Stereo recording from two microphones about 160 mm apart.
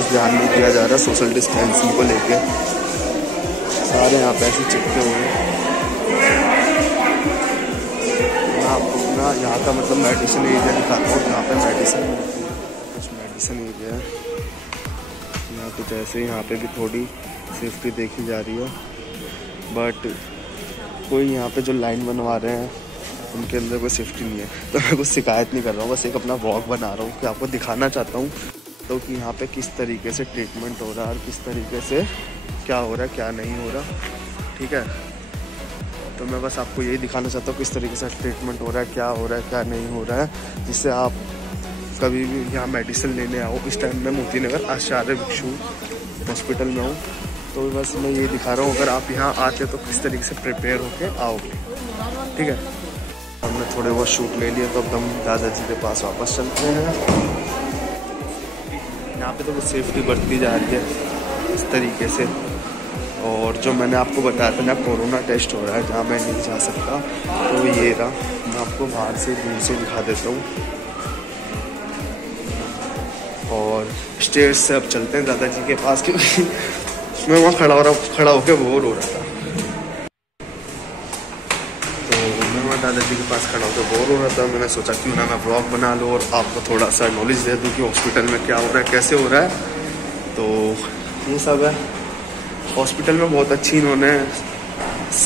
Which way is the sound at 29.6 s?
20° left (ahead or behind).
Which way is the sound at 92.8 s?
20° left (ahead or behind).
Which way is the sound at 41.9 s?
20° left (ahead or behind).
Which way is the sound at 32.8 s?
Centre (ahead or behind).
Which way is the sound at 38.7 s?
10° left (ahead or behind).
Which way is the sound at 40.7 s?
30° left (ahead or behind).